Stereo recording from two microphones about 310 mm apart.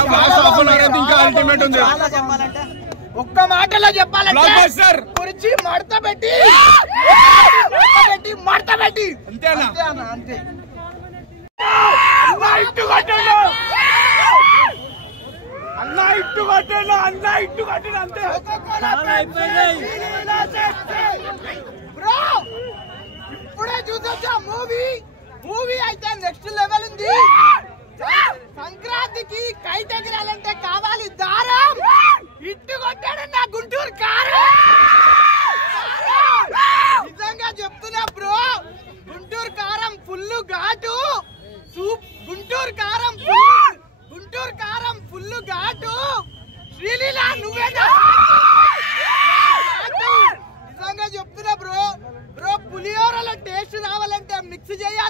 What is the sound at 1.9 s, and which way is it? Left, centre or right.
Speech, left.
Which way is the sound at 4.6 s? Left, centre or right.
Right.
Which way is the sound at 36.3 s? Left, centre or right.
Centre.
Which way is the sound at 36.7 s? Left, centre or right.
Centre.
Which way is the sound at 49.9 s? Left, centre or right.
Centre.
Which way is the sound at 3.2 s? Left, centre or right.
Centre.